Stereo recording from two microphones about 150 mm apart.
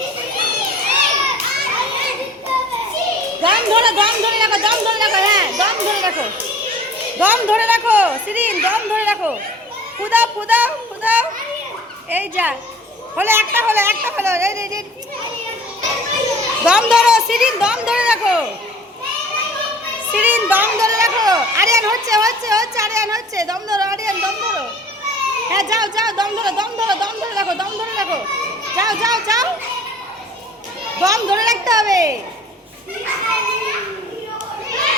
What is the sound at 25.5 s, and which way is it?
Speech, 25° right (ahead or behind).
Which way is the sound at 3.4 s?
35° right (ahead or behind).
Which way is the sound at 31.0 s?
25° right (ahead or behind).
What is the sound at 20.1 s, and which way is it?
Children playing, 10° right (ahead or behind).